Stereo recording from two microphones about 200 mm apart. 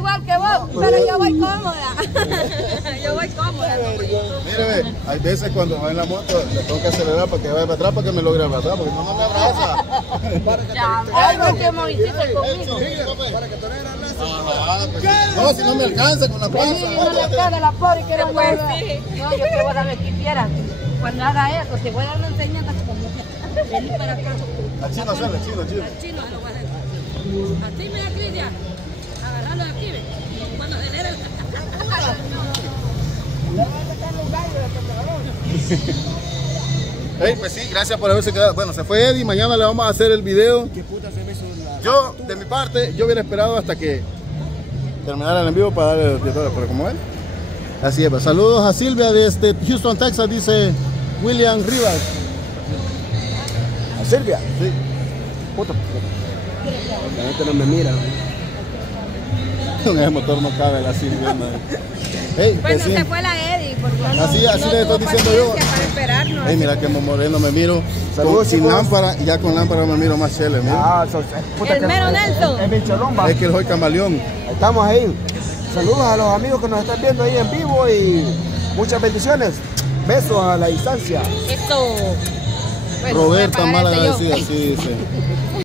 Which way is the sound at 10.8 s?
5° right (ahead or behind).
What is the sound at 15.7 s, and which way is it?
Speech, 20° right (ahead or behind).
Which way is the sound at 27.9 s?
60° right (ahead or behind).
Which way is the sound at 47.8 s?
20° left (ahead or behind).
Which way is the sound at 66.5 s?
20° left (ahead or behind).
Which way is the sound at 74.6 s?
15° right (ahead or behind).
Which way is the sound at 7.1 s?
20° right (ahead or behind).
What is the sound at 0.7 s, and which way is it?
Hubbub, 10° right (ahead or behind).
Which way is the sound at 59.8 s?
25° left (ahead or behind).